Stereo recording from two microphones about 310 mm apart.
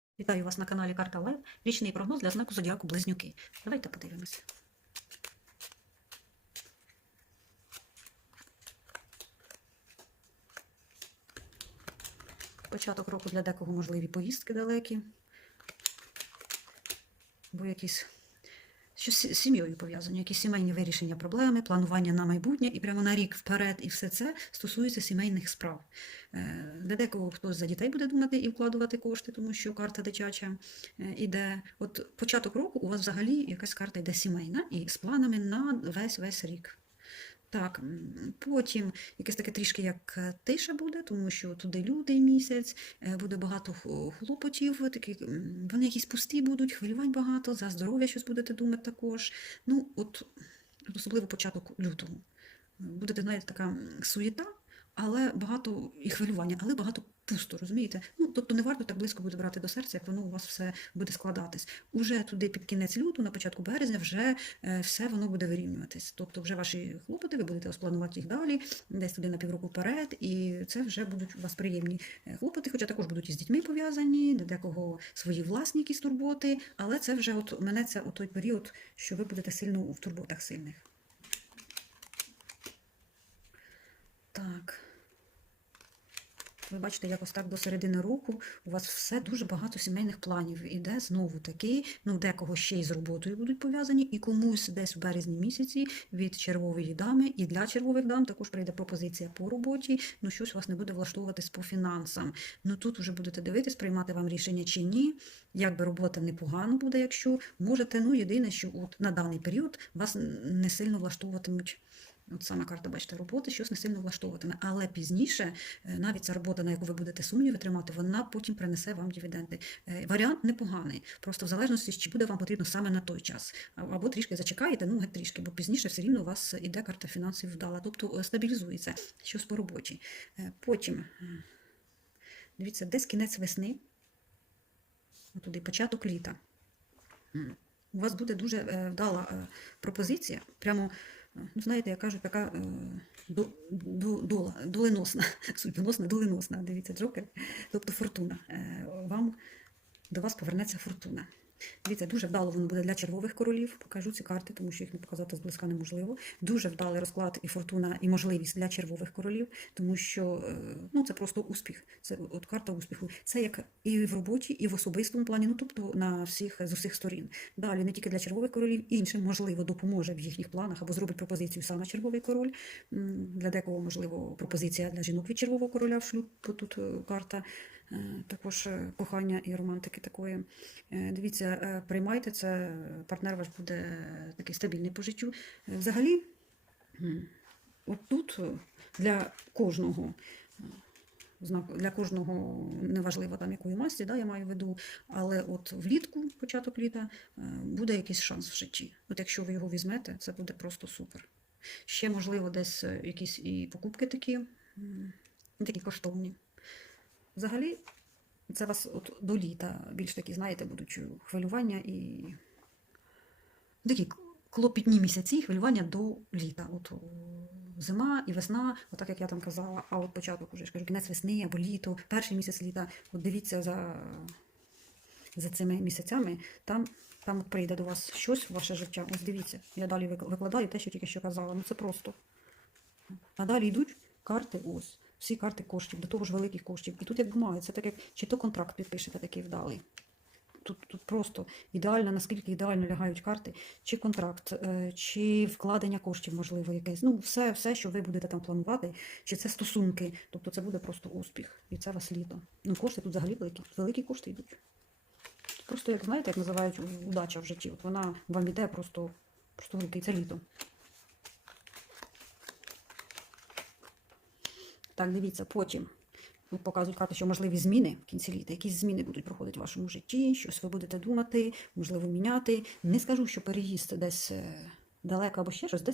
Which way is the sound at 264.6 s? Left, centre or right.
Centre.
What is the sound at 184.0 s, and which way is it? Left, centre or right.
Speech, right.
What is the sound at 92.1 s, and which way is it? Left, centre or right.
A woman's voice, right.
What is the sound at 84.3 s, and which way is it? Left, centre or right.
Speech, right.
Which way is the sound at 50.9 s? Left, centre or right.
Right.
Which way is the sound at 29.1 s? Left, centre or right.
Right.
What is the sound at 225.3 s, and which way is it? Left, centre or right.
Speech, right.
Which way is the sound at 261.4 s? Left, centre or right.
Centre.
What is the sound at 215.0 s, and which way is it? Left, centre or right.
Speech, right.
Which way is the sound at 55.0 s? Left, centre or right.
Right.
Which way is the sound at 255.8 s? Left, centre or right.
Centre.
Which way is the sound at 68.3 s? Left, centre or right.
Right.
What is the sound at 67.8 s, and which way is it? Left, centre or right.
Speech, right.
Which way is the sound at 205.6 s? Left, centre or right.
Right.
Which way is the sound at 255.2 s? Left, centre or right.
Centre.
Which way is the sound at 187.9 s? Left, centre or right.
Right.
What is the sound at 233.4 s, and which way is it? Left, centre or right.
Speech, right.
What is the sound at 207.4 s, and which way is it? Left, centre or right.
Speech, right.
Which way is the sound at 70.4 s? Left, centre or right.
Right.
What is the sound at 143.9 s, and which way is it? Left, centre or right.
Speech, right.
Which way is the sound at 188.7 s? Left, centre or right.
Centre.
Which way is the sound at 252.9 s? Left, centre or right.
Centre.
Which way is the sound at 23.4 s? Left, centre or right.
Right.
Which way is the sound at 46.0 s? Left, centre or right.
Right.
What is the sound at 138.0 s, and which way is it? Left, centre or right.
Speech, right.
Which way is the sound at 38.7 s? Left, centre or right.
Right.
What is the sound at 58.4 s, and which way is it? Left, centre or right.
Speech, right.